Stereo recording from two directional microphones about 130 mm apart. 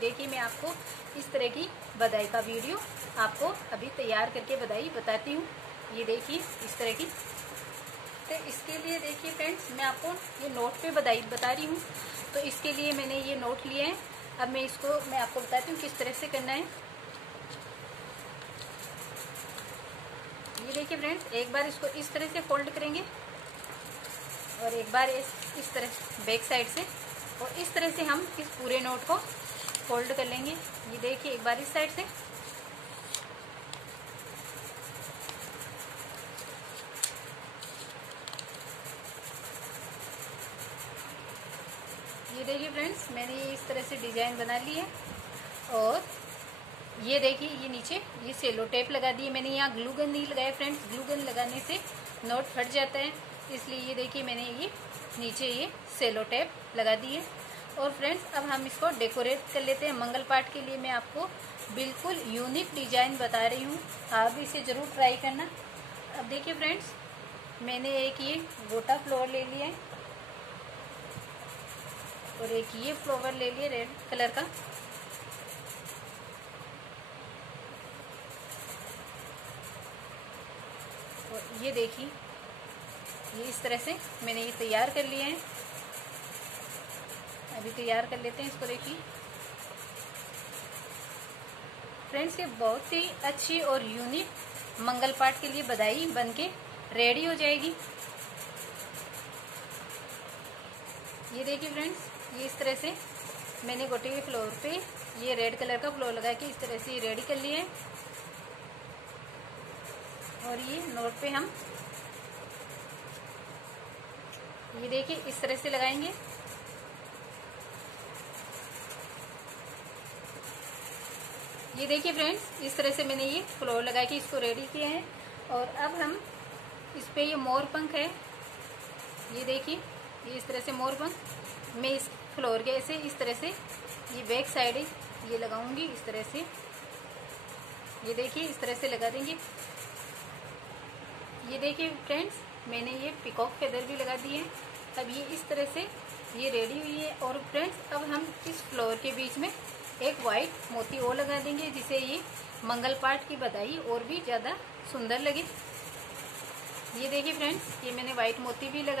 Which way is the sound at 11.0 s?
5° right (ahead or behind).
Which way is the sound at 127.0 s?
Centre (ahead or behind).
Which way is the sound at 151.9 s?
5° right (ahead or behind).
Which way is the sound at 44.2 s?
Centre (ahead or behind).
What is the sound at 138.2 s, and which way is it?
A woman's voice, centre (ahead or behind).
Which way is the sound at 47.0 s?
Centre (ahead or behind).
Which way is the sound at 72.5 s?
Centre (ahead or behind).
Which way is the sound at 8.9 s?
Centre (ahead or behind).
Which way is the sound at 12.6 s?
5° right (ahead or behind).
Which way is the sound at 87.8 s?
5° left (ahead or behind).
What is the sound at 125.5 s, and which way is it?
A woman's voice, 15° left (ahead or behind).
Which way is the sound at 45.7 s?
Centre (ahead or behind).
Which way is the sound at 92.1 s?
10° left (ahead or behind).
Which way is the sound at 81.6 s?
Centre (ahead or behind).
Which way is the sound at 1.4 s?
10° right (ahead or behind).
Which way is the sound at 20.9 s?
Centre (ahead or behind).